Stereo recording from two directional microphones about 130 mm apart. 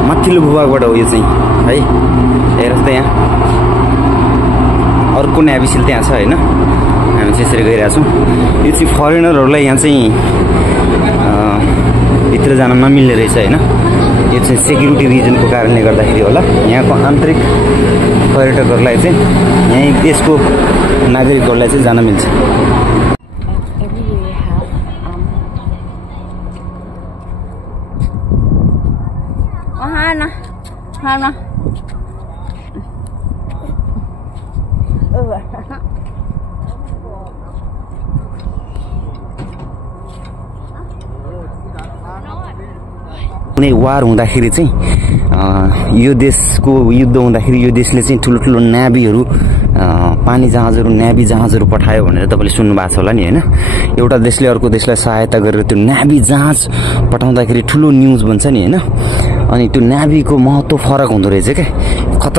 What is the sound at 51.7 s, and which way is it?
Speech, 10° right (ahead or behind).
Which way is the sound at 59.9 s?
15° right (ahead or behind).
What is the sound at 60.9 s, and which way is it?
Speech, 30° right (ahead or behind).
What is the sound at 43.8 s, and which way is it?
Speech, 25° right (ahead or behind).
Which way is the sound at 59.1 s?
25° right (ahead or behind).